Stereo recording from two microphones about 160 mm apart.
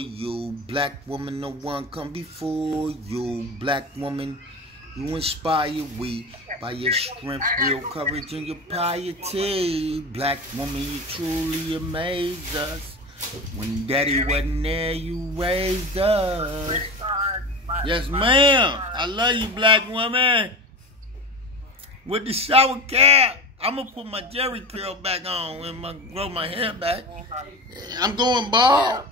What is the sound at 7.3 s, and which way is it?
Speech, 60° right (ahead or behind).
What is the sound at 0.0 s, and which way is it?
Speech, 35° right (ahead or behind).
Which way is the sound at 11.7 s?
30° right (ahead or behind).